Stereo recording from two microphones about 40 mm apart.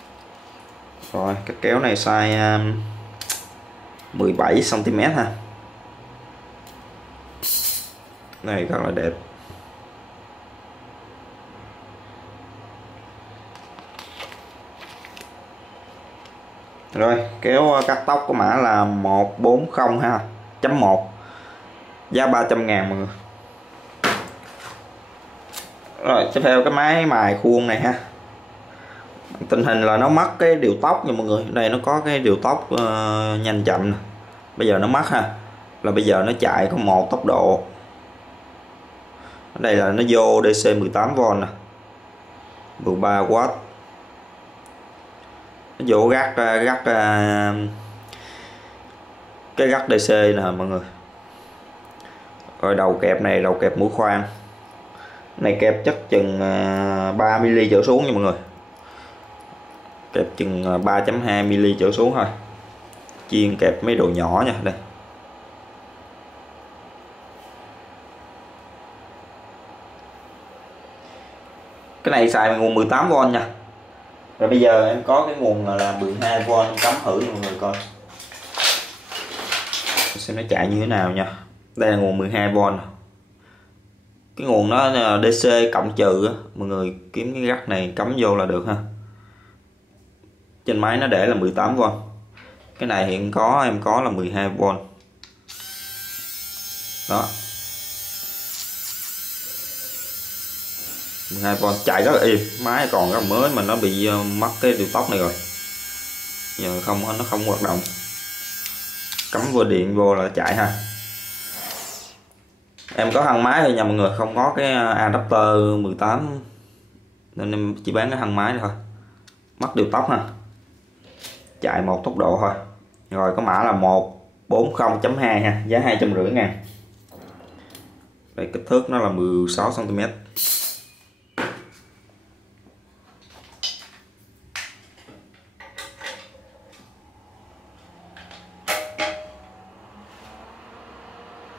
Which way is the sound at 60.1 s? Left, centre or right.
Centre.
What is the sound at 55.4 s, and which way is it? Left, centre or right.
Speech, centre.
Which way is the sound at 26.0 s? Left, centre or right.
Right.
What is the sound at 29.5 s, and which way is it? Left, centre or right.
Speech, centre.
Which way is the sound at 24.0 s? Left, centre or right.
Centre.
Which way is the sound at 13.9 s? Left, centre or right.
Centre.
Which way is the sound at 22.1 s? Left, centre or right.
Centre.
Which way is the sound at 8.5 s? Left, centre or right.
Centre.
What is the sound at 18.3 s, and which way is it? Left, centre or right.
Speech, centre.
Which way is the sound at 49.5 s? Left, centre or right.
Centre.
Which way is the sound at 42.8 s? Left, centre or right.
Centre.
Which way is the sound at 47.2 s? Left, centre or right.
Centre.